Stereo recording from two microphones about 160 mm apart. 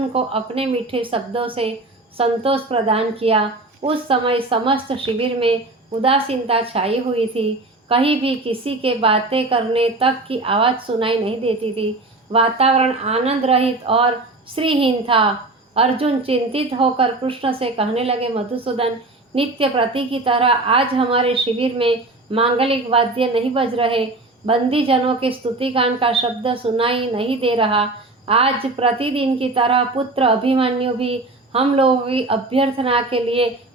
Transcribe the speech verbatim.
उनको अपने मीठे शब्दों से संतोष प्रदान किया। उस समय समस्त शिविर में उदासीनता छाई हुई थी। कहीं भी किसी के बातें करने तक की आवाज़ सुनाई नहीं देती थी। वातावरण आनंद रहित और श्रीहीन था। अर्जुन चिंतित होकर कृष्ण से कहने लगे, मधुसूदन, नित्य प्रति की तरह आज हमारे शिविर में मांगलिक वाद्य नहीं बज रहे, बंदी जनों के स्तुतिगान का शब्द सुनाई नहीं दे रहा। आज प्रतिदिन की तरह पुत्र अभिमन्यु भी हम लोगों की अभ्यर्थना के लिए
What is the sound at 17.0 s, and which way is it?
A woman's voice, 35° right (ahead or behind).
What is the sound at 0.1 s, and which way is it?
A woman's voice, 40° right (ahead or behind).